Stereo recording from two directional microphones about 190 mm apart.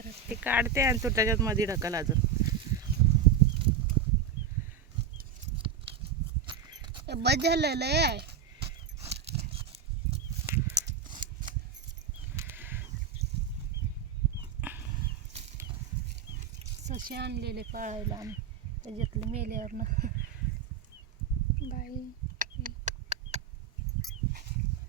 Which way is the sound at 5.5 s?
30° right (ahead or behind).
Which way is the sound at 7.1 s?
60° right (ahead or behind).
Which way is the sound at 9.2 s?
35° right (ahead or behind).